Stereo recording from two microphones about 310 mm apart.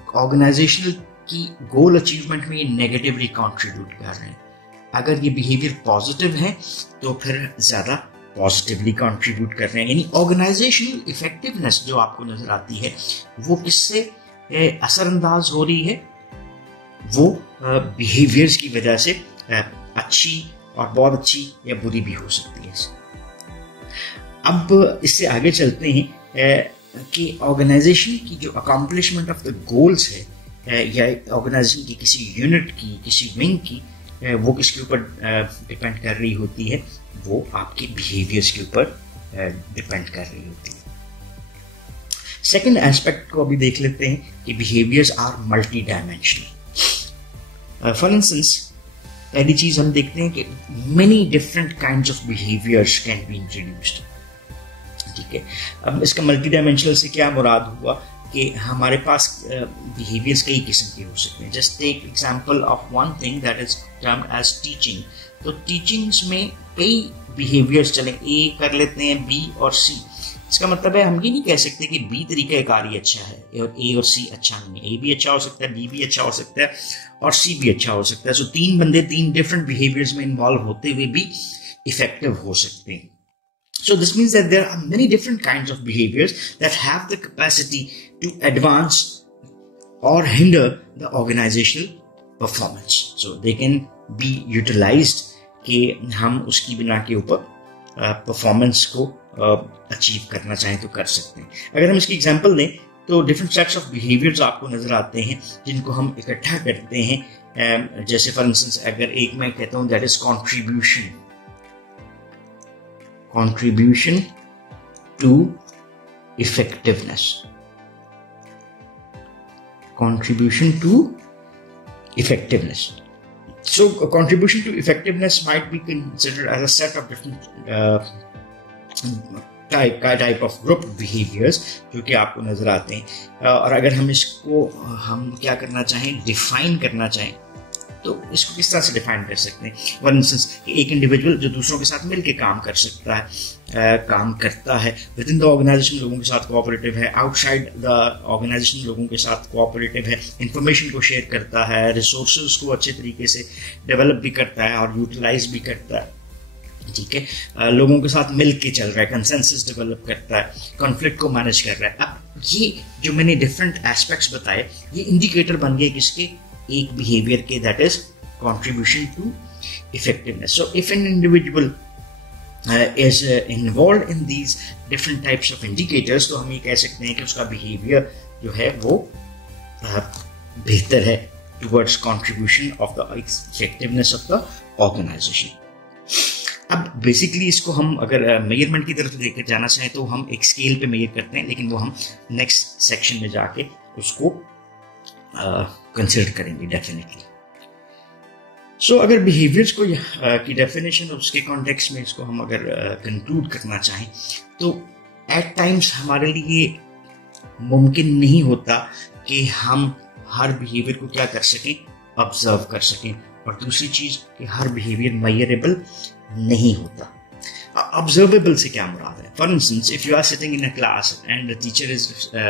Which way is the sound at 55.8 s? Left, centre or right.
Left.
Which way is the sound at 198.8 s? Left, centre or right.
Left.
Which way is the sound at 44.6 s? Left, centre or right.
Left.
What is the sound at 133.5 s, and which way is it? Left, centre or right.
Speech, left.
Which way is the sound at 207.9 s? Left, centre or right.
Left.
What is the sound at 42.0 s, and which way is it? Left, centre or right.
Speech, left.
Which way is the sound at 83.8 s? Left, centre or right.
Left.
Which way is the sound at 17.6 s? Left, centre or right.
Left.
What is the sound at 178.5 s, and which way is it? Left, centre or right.
Speech, left.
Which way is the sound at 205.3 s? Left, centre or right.
Left.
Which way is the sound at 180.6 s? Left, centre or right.
Left.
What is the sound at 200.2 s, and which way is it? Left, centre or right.
Speech, left.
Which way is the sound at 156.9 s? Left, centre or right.
Left.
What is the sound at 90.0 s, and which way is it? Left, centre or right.
Speech, left.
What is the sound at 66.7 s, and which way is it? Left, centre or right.
Speech, left.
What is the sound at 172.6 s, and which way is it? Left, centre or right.
Speech, left.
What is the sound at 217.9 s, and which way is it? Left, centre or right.
Speech, left.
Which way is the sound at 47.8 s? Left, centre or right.
Left.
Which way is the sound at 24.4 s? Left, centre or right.
Left.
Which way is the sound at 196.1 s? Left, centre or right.
Left.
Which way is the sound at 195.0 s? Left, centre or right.
Left.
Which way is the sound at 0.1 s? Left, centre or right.
Left.